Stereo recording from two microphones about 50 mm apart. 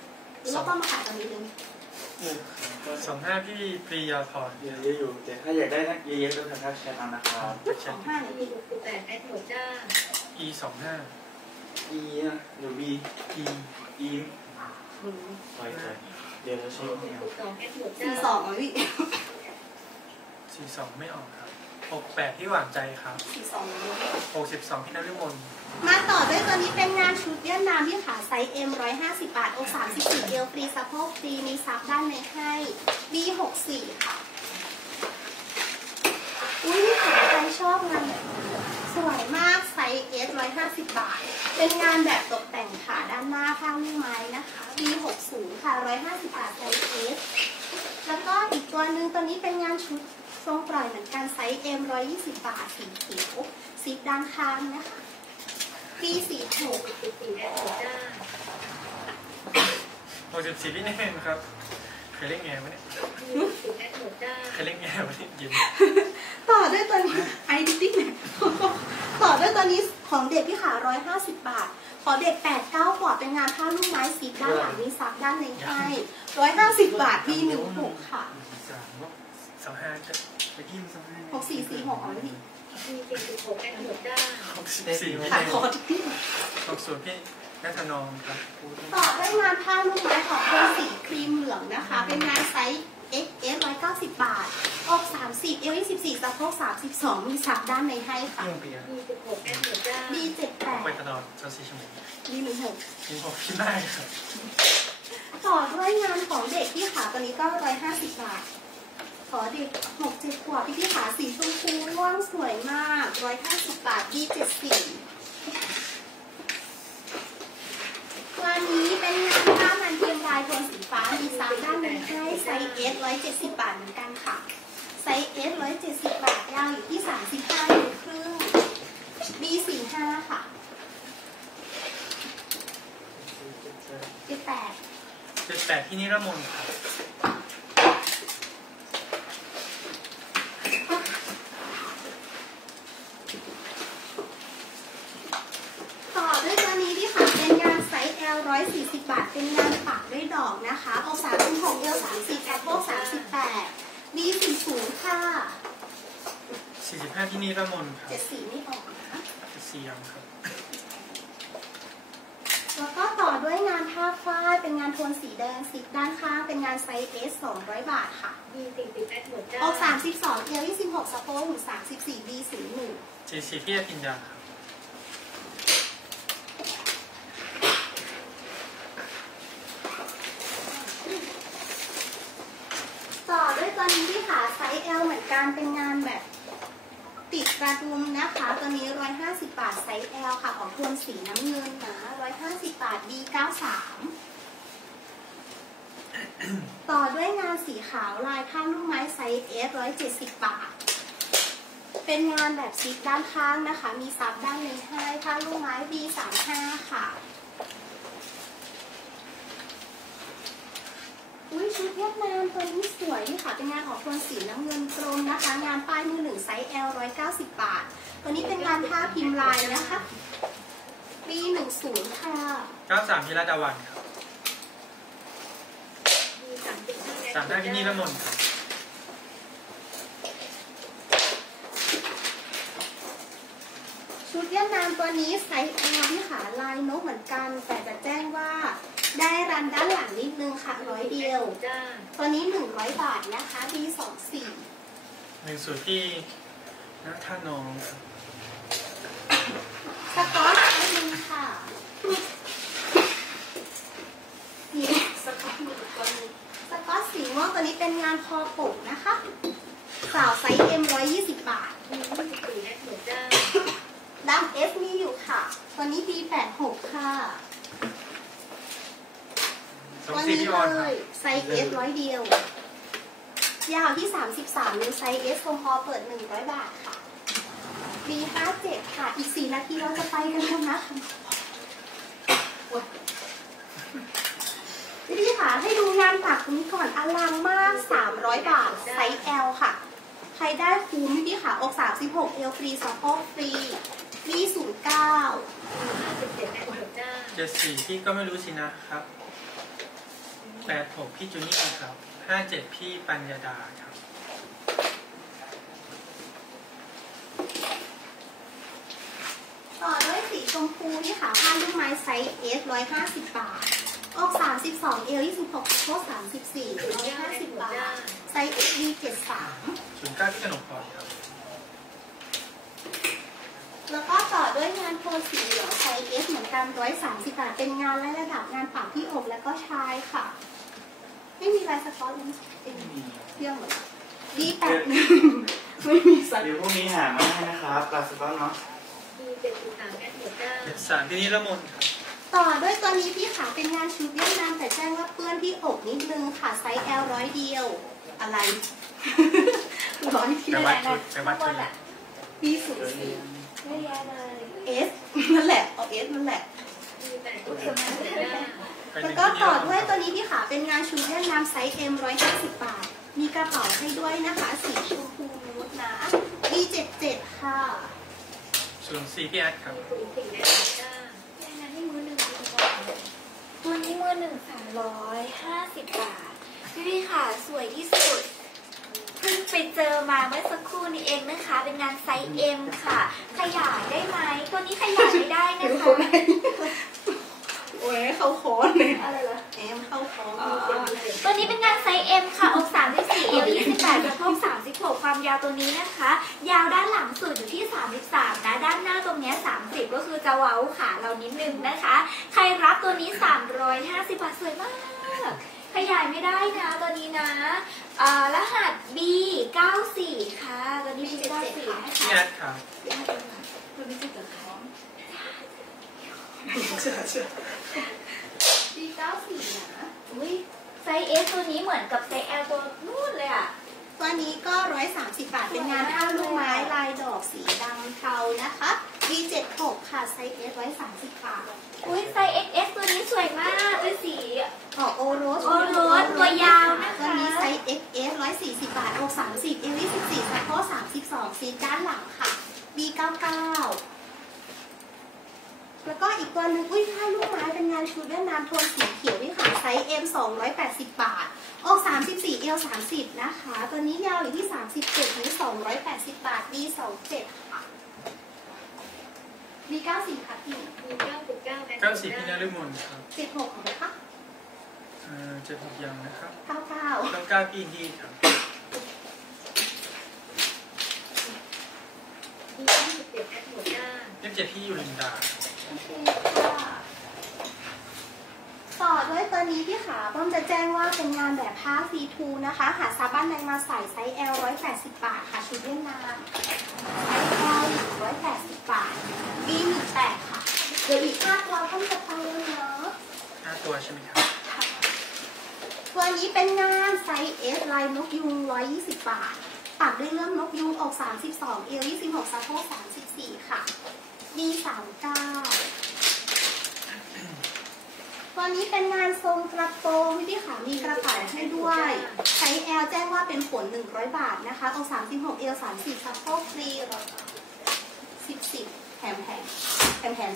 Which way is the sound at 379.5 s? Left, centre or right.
Centre.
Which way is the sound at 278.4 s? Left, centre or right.
Centre.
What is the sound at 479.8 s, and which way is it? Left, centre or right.
Speech, centre.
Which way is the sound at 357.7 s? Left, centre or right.
Centre.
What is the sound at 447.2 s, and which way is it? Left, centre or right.
Speech, centre.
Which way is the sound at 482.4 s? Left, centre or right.
Centre.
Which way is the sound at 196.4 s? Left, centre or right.
Centre.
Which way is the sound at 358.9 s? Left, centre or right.
Centre.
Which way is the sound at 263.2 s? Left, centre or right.
Centre.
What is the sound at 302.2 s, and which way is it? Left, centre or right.
Speech, centre.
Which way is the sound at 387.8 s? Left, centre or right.
Centre.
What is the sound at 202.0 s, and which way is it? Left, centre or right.
A child's voice, centre.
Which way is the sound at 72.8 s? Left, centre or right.
Centre.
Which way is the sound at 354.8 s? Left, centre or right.
Centre.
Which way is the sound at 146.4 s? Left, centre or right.
Centre.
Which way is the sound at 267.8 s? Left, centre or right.
Centre.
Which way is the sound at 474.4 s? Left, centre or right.
Centre.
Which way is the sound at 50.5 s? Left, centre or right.
Centre.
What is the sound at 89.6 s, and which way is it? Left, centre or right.
A child's voice, centre.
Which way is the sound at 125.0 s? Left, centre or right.
Centre.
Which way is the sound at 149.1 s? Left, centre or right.
Centre.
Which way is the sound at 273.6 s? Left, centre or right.
Centre.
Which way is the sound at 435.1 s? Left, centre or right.
Centre.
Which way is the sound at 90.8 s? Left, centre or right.
Centre.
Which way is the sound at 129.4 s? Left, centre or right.
Centre.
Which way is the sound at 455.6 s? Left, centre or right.
Centre.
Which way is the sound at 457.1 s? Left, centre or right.
Centre.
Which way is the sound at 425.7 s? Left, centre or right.
Centre.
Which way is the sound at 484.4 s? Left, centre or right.
Centre.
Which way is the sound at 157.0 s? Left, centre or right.
Centre.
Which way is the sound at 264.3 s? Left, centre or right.
Centre.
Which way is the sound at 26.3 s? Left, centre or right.
Centre.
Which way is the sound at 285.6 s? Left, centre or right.
Centre.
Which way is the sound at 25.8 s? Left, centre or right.
Centre.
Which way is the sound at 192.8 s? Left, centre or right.
Centre.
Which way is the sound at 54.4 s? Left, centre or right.
Centre.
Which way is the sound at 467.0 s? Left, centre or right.
Centre.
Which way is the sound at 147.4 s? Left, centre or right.
Centre.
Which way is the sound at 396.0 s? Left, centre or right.
Centre.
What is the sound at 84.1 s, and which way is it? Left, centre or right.
A child's voice, centre.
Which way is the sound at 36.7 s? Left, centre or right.
Centre.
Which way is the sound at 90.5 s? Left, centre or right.
Right.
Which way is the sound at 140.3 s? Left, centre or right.
Centre.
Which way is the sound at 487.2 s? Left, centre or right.
Centre.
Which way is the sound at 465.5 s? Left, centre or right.
Centre.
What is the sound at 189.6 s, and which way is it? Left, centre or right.
A child's voice, centre.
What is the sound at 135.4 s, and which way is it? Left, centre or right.
Speech, centre.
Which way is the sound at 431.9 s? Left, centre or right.
Centre.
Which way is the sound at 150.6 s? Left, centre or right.
Centre.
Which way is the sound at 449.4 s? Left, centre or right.
Centre.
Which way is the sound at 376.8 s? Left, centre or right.
Centre.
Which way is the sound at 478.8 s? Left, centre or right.
Centre.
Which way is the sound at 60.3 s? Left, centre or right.
Centre.